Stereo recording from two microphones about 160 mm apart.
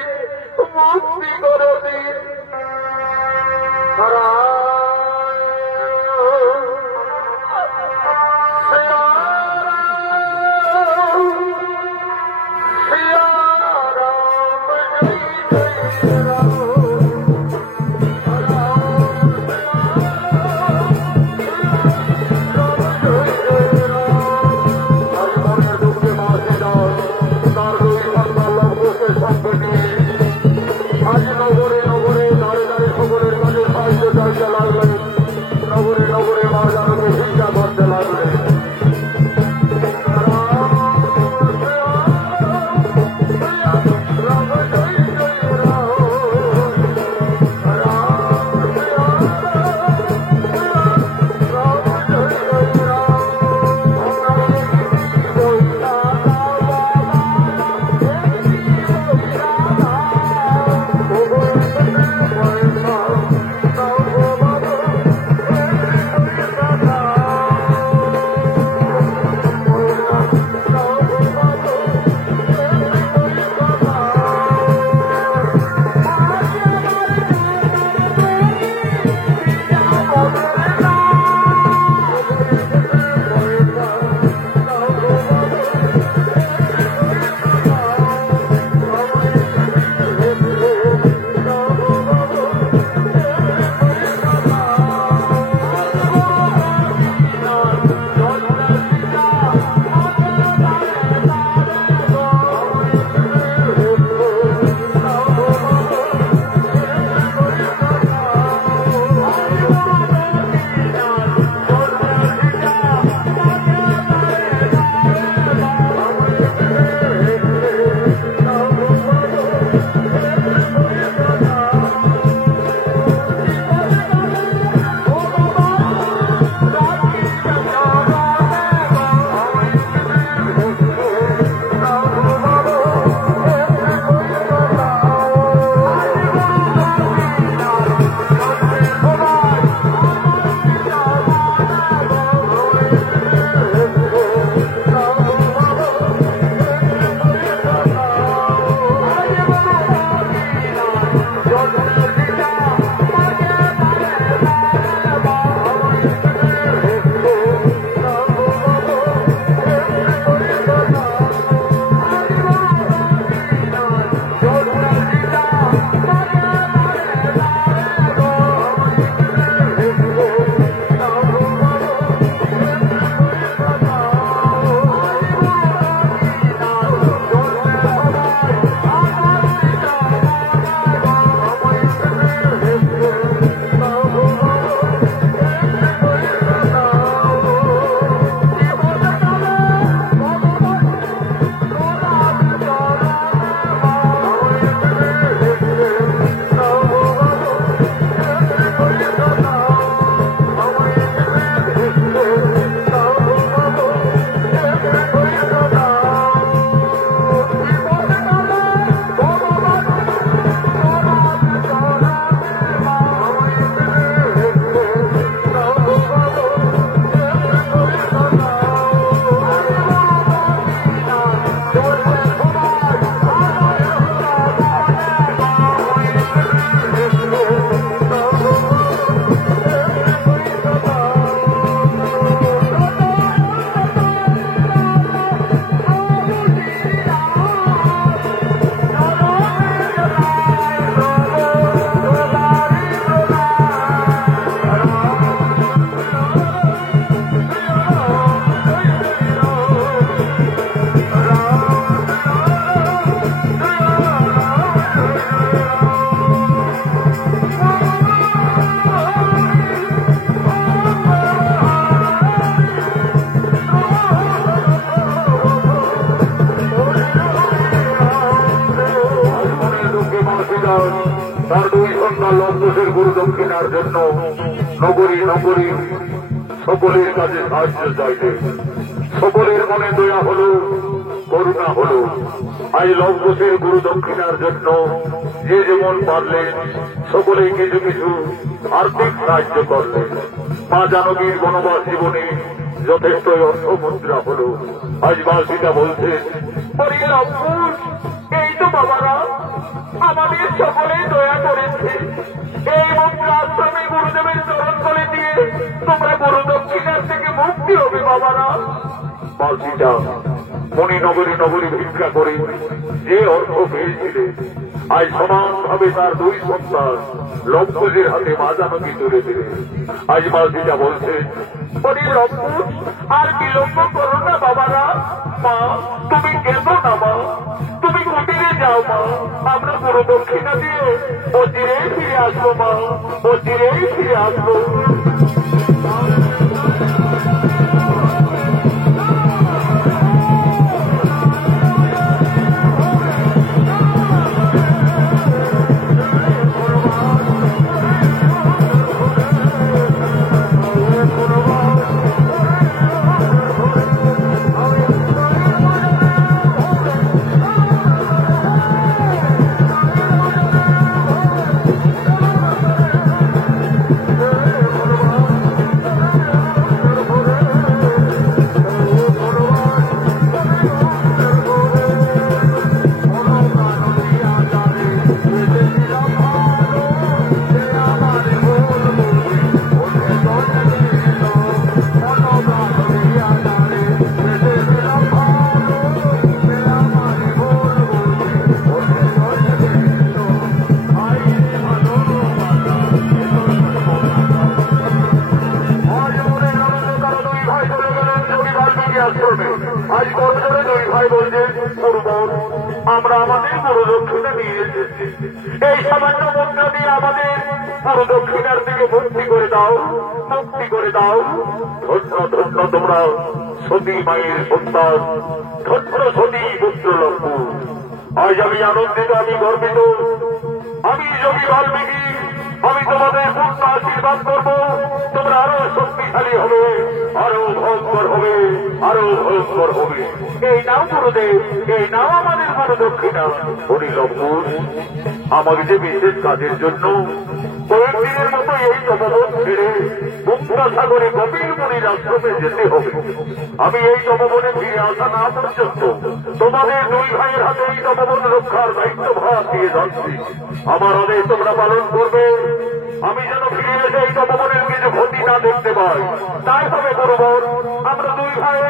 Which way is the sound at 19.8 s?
35° left (ahead or behind).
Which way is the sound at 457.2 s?
15° left (ahead or behind).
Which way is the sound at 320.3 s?
10° left (ahead or behind).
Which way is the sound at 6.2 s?
35° left (ahead or behind).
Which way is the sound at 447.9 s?
15° left (ahead or behind).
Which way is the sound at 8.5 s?
35° left (ahead or behind).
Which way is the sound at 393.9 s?
50° left (ahead or behind).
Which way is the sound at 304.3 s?
10° left (ahead or behind).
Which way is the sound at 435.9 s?
15° left (ahead or behind).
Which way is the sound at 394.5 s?
30° left (ahead or behind).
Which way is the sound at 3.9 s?
30° left (ahead or behind).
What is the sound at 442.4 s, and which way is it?
Music, 15° left (ahead or behind).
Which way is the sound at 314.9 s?
10° left (ahead or behind).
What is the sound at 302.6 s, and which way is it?
Music, 15° left (ahead or behind).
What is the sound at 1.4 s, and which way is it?
A man's voice, 35° left (ahead or behind).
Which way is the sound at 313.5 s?
10° left (ahead or behind).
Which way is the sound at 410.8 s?
15° left (ahead or behind).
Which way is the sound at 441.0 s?
45° left (ahead or behind).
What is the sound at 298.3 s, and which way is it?
Music, 15° left (ahead or behind).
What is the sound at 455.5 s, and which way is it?
Music, 15° left (ahead or behind).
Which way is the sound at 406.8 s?
15° left (ahead or behind).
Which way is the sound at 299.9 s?
10° left (ahead or behind).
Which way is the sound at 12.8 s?
30° left (ahead or behind).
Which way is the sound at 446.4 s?
20° left (ahead or behind).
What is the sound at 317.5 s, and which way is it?
A man's voice, 10° left (ahead or behind).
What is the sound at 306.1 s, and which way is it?
Music, 45° left (ahead or behind).